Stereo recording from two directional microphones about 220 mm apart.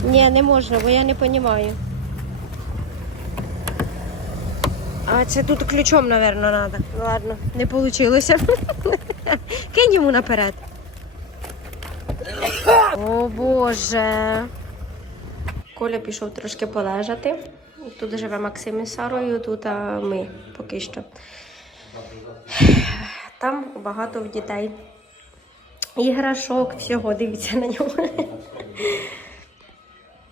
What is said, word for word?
Ні, не можна, бо я не розумію. А це тут ключом, мабуть, треба. Ладно, не вийшло. Кинь йому наперед. О, Боже. Коля пішов трошки полежати. Тут живе Максим із Сарою, тут ми поки що. Там багато в дітей іграшок, всього, дивіться на нього.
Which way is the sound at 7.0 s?
15° left (ahead or behind).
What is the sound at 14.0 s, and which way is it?
Speech, 15° left (ahead or behind).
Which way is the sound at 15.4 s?
Centre (ahead or behind).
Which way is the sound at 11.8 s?
Centre (ahead or behind).